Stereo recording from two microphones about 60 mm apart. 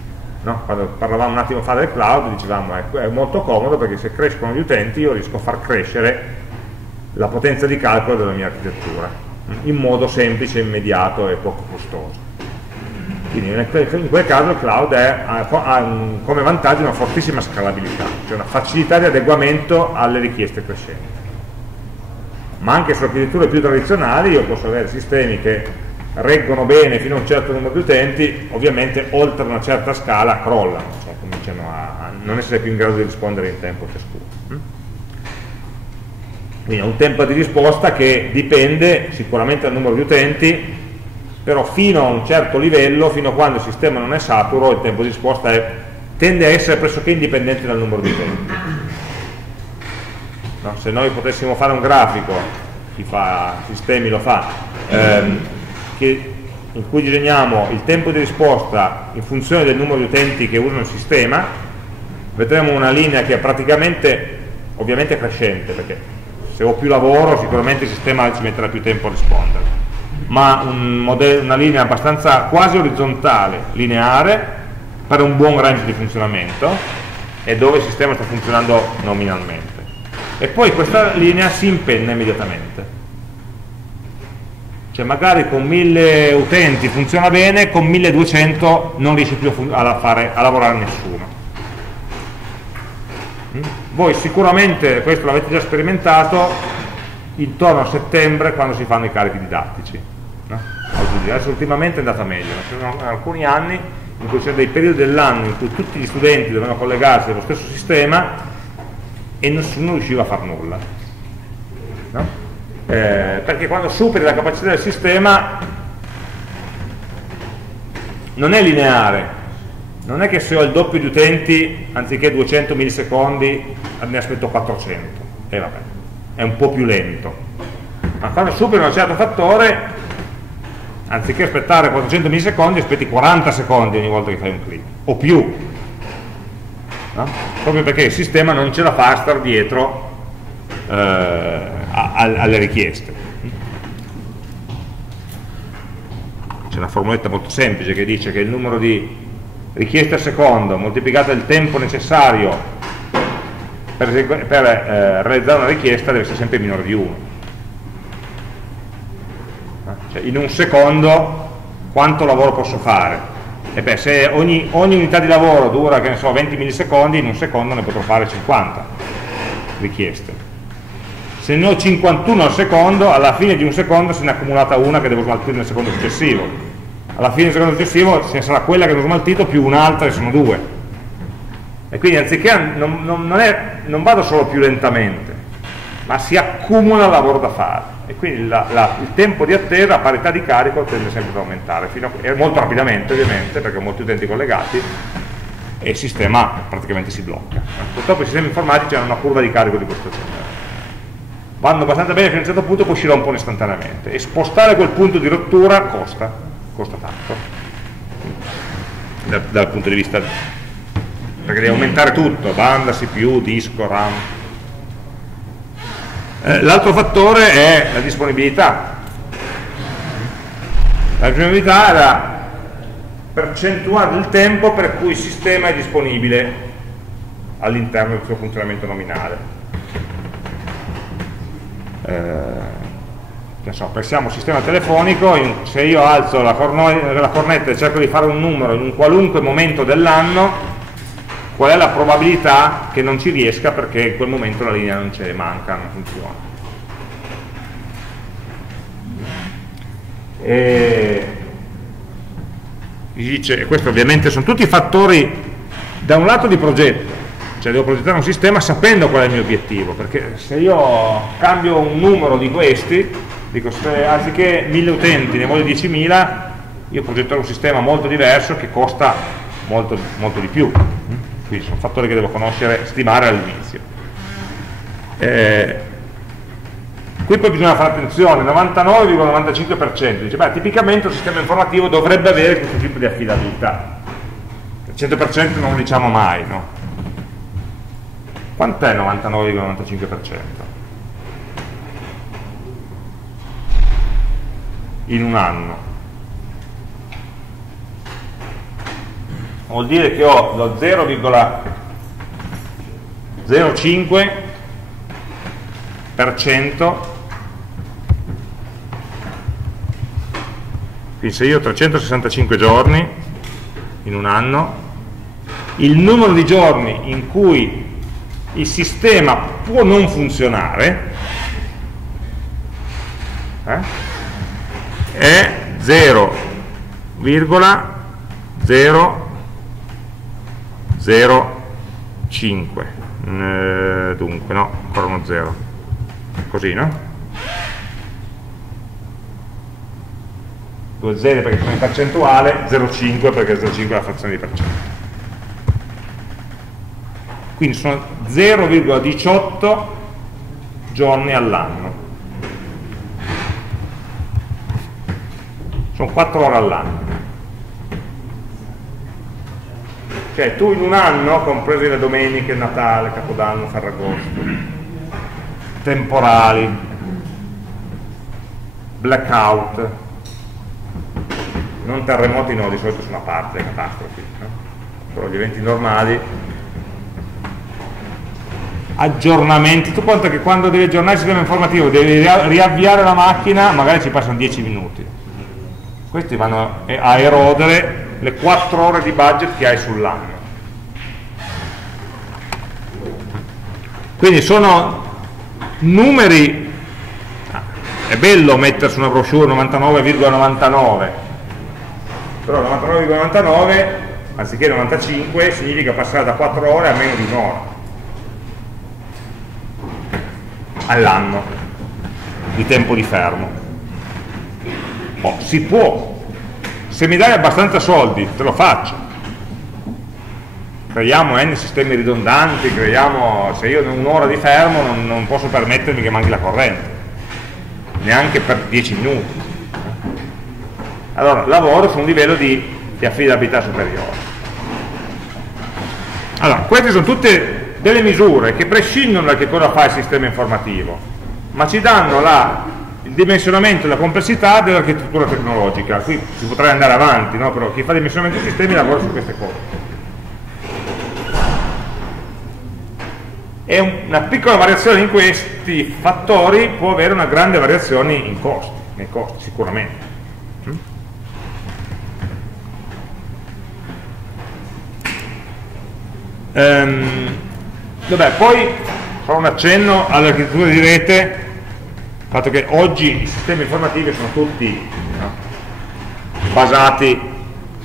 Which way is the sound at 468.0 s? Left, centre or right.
Centre.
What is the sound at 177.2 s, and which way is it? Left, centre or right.
A man's voice, right.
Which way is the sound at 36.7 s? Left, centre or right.
Right.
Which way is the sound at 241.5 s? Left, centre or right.
Centre.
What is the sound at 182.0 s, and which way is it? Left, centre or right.
A man's voice, right.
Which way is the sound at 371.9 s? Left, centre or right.
Right.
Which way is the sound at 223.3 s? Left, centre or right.
Right.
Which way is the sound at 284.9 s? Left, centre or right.
Centre.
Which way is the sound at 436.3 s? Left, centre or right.
Centre.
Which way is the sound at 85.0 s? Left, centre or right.
Right.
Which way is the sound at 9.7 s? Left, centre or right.
Right.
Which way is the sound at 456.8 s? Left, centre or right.
Right.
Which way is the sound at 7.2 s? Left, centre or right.
Right.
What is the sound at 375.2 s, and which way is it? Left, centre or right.
A man's voice, right.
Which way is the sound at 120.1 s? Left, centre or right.
Right.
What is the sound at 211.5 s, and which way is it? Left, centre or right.
A man's voice, centre.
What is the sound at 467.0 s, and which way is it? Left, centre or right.
A man's voice, right.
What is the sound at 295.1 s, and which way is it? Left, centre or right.
Speech, right.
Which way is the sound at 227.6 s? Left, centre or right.
Right.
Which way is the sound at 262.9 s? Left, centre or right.
Centre.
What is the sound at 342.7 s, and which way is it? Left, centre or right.
A man's voice, centre.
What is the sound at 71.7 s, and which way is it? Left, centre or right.
A man's voice, right.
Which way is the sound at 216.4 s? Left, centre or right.
Centre.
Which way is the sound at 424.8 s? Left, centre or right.
Right.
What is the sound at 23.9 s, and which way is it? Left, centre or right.
A man's voice, right.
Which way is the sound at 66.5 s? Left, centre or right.
Right.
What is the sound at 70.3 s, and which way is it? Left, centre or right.
A man's voice, right.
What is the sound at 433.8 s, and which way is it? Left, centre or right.
A man's voice, centre.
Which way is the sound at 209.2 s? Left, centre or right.
Centre.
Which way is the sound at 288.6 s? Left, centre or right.
Right.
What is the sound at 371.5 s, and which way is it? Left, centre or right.
Thump, right.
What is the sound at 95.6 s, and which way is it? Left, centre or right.
A man's voice, right.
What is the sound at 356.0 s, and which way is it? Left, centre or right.
A man's voice, right.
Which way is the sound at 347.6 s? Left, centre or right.
Centre.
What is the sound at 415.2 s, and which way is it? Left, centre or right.
Speech, right.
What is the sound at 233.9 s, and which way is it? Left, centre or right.
A man's voice, centre.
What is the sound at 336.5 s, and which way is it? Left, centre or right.
Speech, centre.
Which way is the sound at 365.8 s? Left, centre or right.
Centre.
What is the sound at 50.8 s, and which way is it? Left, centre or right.
A man's voice, right.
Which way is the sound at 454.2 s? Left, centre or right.
Centre.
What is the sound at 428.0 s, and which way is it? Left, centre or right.
A man's voice, centre.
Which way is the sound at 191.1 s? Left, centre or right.
Centre.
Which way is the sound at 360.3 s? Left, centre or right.
Right.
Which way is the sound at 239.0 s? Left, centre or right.
Right.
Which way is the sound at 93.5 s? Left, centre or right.
Right.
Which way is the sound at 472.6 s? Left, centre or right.
Centre.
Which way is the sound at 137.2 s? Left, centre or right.
Centre.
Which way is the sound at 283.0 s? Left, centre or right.
Left.